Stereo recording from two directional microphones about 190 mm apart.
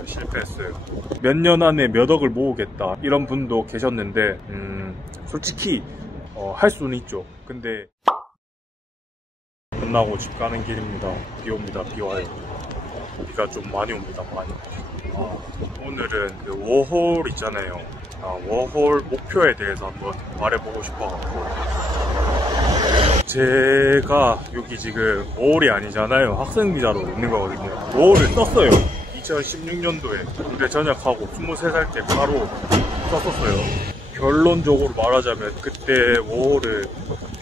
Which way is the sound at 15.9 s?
10° right (ahead or behind).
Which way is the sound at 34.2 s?
10° right (ahead or behind).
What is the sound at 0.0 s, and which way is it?
A man's voice, 10° right (ahead or behind).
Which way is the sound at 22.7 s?
25° right (ahead or behind).